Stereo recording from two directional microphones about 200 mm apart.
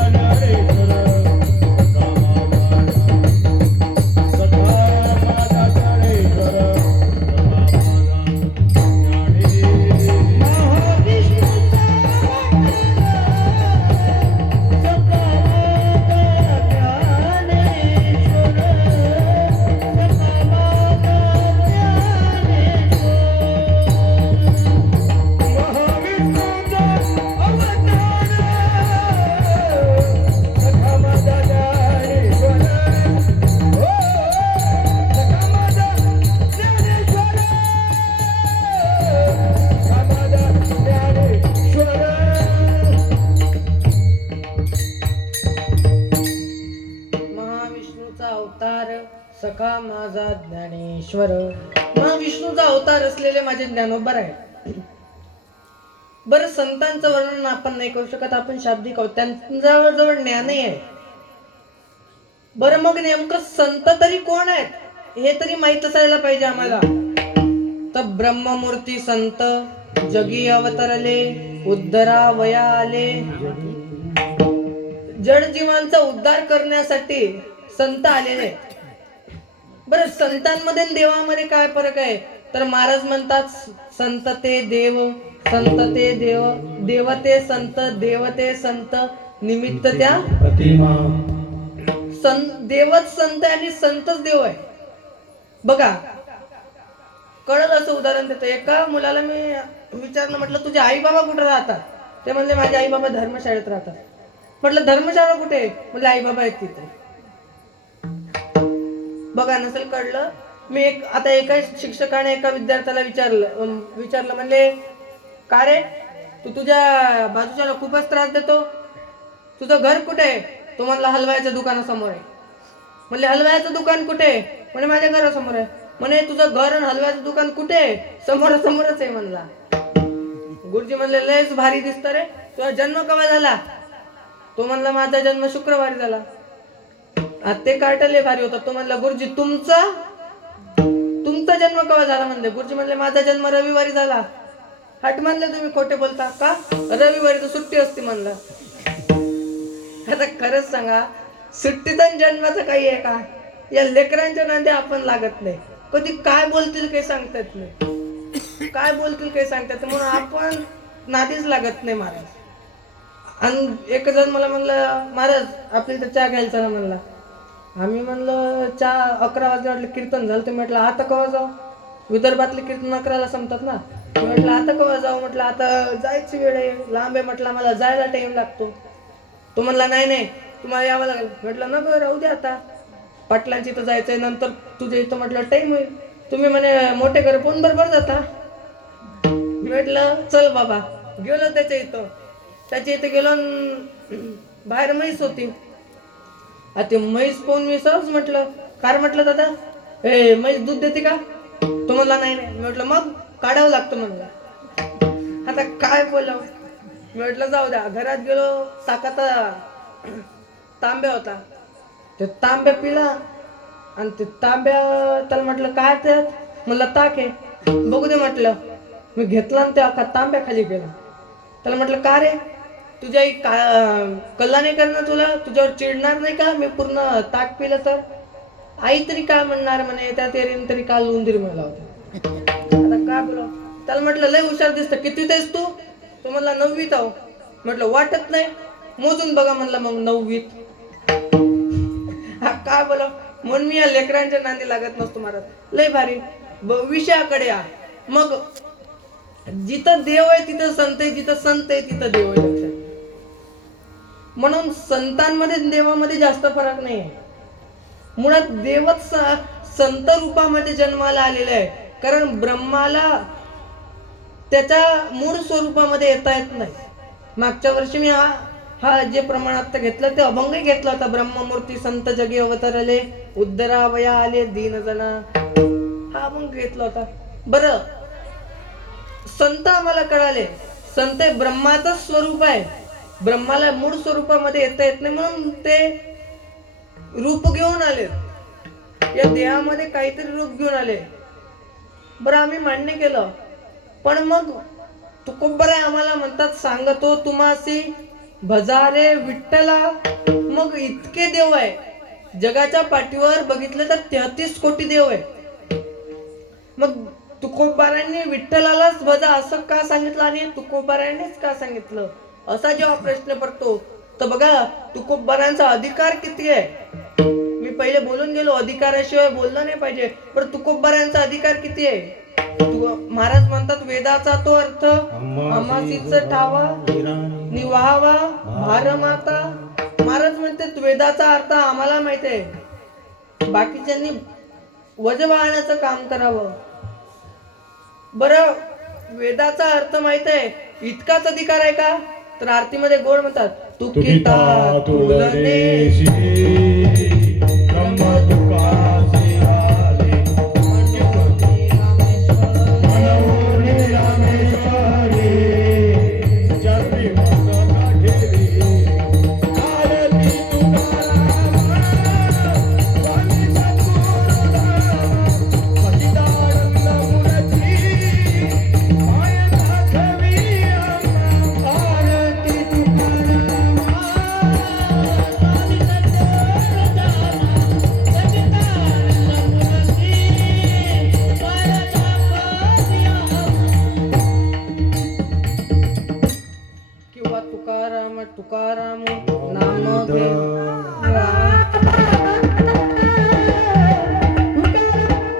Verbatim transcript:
सखा माझा ज्ञानेश्वर. महाविष्णूचा अवतार असलेले माझे ज्ञानोबा आहे. बरं, संतांचं वर्णन आपण नाही करू शकत, आपण शाब्दिक आहोत, त्यांच्याजवळ ज्ञानही आहे. बरं, मग नेमकं संत तरी कोण आहेत हे तरी माहित असायला पाहिजे आम्हाला. तर ब्रह्ममूर्ती संत जगी अवतरले, उद्धरा वया आले. जड जीवांचा उद्धार करण्यासाठी संत आलेले. बरं, संतांमध्ये देवामध्ये काय फरक आहे तर महाराज म्हणतात संत ते देव, संत ते देव, देवते संत, देवते संत, निमित्त त्या प्रतिमा. संत देवच संत आणि संतच देव आहे. बघा, कळलं असं उदाहरण देतो. एका मुलाला मी विचारलं, म्हटलं तुझे आई बाबा कुठे राहतात? ते म्हणले माझे आई बाबा धर्मशाळेत राहतात. म्हटलं धर्मशाळा कुठे? म्हटलं आई बाबा आहेत तिथे. बघा, नसेल कळलं. मी एक आता एका शिक्षकाने एका विद्यार्थ्याला विचारलं विचारलं म्हणले का रे, तू तुझ्या बाजूच्याला खूपच त्रास देतो, तुझं घर कुठे आहे? तो म्हणला हलवायच्या दुकानासमोर आहे. म्हणले हलवायचं दुकान कुठे? म्हणे माझ्या घरासमोर आहे. म्हणे तुझं घर आणि हलवायचं दुकान कुठे? समोरासमोरच आहे म्हणला. गुरुजी म्हणले लयच भारी दिसत रे, तुझा जन्म केव्हा झाला? तो म्हणला माझा जन्म शुक्रवारी झाला. ते कार्टले भारी होता. तो म्हणला गुरुजी तुमचा तुमचा जन्म केव्हा झाला? म्हणले गुरुजी म्हणले माझा जन्म रविवारी झाला. हट म्हणले तुम्ही खोटे बोलता का? रविवारी तर सुट्टी असते म्हणलं. आता खरंच सांगा, सुट्टीचा जन्माचं काही आहे का? या लेकरांच्या नांदे आपण लागत नाही. कधी काय बोलतील काही सांगतात नाही, काय बोलतील काही सांगतात, म्हणून आपण नादीच लागत नाही महाराज. आणि एक जण मला म्हणलं महाराज आपली तर चहा घ्यायचा ना म्हणला. आम्ही म्हणलं चहा अकरा वाजता वाटलं कीर्तन झालं. ते म्हटलं आता केव्हा जाऊ? विदर्भातले कीर्तन अकराला संपतात ना. म्हटलं आता केव्हा जाऊ? म्हटलं आता जायची वेळ आहे, लांब आहे. म्हटलं मला जायला टाइम लागतो. तो म्हणला नाही नाही तुम्हाला यावं लागेल. म्हटलं नको राहू दे, आता पाटलांची इथं जायचंय, नंतर तुझ्या इथं म्हटलं टाइम होईल. तुम्ही म्हणे मोठे घर कोण बरोबर जाता? म्हटलं चल बाबा. गेलो त्याच्या इथं त्याच्या इथं गेलो. बाहेर म्हैस होती. ते म्हैस पाहून मी सहज म्हटलं काय म्हटलं दादा, हे म्हैस दूध देते का? तो म्हणला नाही नाही. म्हटलं मग काढावं लागतं म्हणलं. आता काय बोलाव? म्हटलं जाऊ द्या. घरात गेलो, ताकाचा तांब्या होता. ते तांब्या पिला आणि ते तांब्या त्याला म्हटलं काय त्यात, म्हणलं ताक आहे, बघू दे म्हटलं. मी घेतला आणि ते अख्खा तांब्या खाली गेला. त्याला म्हटलं का रे, तुझ्या आई का कल्ला नाही करणार तुला, तुझ्यावर चिडणार नाही का मी पूर्ण ताक पिलं तर? आई तरी काय म्हणणार म्हणे, त्या तेरीन तरी काल उंदीर मला होता. आता काय बोला. त्याला म्हटलं लय हुशार दिसतं, कितवीत आहेस तू? तो म्हणला नववीत आहो. म्हटलं वाटत नाही, मोजून बघा म्हणलं मग नववीत. हा काय बोला. म्हणून मी या लेकरांच्या नांदी लागत नसतो महाराज. लय भारी विषयाकडे या. मग जिथं देव आहे तिथं संत आहे, जिथं संत आहे तिथं देव आहे. लक्षात. म्हणून संतांमध्ये देवामध्ये जास्त फरक नाही आहे. मुळात देवच संत रूपामध्ये जन्माला आलेला आहे. कारण ब्रह्माला त्याच्या मूळ स्वरूपामध्ये येता येत नाही. मागच्या वर्षी मी हा हा जे प्रमाण आता घेतलं ते अभंग घेतला होता. ब्रह्ममूर्ती संत जगी अवतरले, उद्धरावया आले दीन जना, हा अभंग घेतला होता. बरं, संत आम्हाला कळाले, संत ब्रह्माचं स्वरूप आहे. ब्रह्माला मूळ स्वरूपामध्ये येता येत नाही म्हणून ते रूप घेऊन आले, या देहामध्ये काहीतरी रूप घेऊन आले. बरं, आम्ही मान्य केलं. पण मग तुकोबर आम्हाला म्हणतात, सांगतो तुम्हासी भजारे विठ्ठला. मग इतके देव आहे जगाच्या पाठीवर बघितलं तर तेहतीस कोटी देव आहे. मग तुकोबारांनी विठ्ठलालाच भजा असं का सांगितलं आणि तुकोबारांनीच का सांगितलं असा जेव्हा प्रश्न पडतो तर बघा तुकोबारांचा अधिकार किती आहे. मी पहिले बोलून गेलो, अधिकाराशिवाय बोललं नाही पाहिजे. पण तुकोबारांचा अधिकार किती आहे. महाराज म्हणतात वेदाचा तो अर्थ अमासीच ठावा निवाहावा भार माता. महाराज म्हणतात वेदाचा अर्थ आम्हाला माहित आहे, बाकीच्यांनी वज वाहण्याचं काम करावं. बरं, वेदाचा अर्थ माहित आहे, इतकाच अधिकार आहे का? तर आरतीमध्ये गोड म्हणतात तुकिता तुलनेशी ब्रह्म तुकासी आले मनोनी रामेश्वरी जपी मग काठेरी आरती तुकाराम स्वामी सद्गुरुनाम सच्चिदानंद मूर्ती माय दाखवी आरती तुकाराम स्वामी तुकाराम तुकाराम नाम घे.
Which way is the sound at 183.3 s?
50° right (ahead or behind).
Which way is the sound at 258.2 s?
50° right (ahead or behind).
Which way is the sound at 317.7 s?
50° right (ahead or behind).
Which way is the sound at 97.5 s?
50° right (ahead or behind).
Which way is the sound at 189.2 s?
50° right (ahead or behind).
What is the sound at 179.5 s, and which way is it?
A man's voice, 50° right (ahead or behind).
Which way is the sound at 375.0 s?
50° right (ahead or behind).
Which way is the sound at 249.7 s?
50° right (ahead or behind).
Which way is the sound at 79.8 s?
50° right (ahead or behind).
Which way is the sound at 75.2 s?
50° right (ahead or behind).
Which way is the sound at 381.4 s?
50° right (ahead or behind).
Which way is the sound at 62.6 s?
45° right (ahead or behind).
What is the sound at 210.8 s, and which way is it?
A woman's voice, 50° right (ahead or behind).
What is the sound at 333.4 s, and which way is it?
Speech, 50° right (ahead or behind).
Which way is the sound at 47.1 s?
50° right (ahead or behind).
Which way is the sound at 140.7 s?
50° right (ahead or behind).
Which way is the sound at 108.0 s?
50° right (ahead or behind).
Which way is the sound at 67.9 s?
50° right (ahead or behind).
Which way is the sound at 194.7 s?
50° right (ahead or behind).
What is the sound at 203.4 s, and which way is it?
A man's voice, 50° right (ahead or behind).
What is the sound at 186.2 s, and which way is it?
A man's voice, 50° right (ahead or behind).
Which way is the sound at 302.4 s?
50° right (ahead or behind).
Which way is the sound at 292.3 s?
50° right (ahead or behind).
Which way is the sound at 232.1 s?
50° right (ahead or behind).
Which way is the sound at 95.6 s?
50° right (ahead or behind).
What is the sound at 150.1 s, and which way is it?
Speech, 50° right (ahead or behind).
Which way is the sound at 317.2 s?
50° right (ahead or behind).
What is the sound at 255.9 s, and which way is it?
Speech, 50° right (ahead or behind).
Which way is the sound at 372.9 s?
45° right (ahead or behind).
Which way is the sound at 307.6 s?
50° right (ahead or behind).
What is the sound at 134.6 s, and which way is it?
A man's voice, 50° right (ahead or behind).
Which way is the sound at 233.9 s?
50° right (ahead or behind).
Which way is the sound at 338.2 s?
50° right (ahead or behind).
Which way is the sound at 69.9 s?
50° right (ahead or behind).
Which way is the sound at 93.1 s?
50° right (ahead or behind).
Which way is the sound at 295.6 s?
50° right (ahead or behind).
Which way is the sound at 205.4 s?
50° right (ahead or behind).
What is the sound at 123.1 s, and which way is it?
A man's voice, 50° right (ahead or behind).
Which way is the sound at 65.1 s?
50° right (ahead or behind).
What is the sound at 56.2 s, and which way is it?
Music, 50° right (ahead or behind).